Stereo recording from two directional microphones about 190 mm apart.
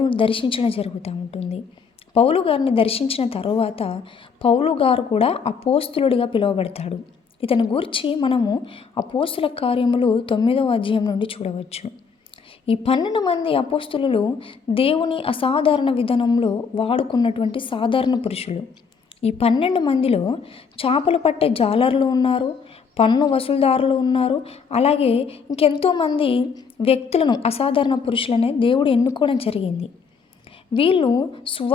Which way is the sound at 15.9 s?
30° left (ahead or behind).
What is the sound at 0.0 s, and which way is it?
A woman's voice, 25° left (ahead or behind).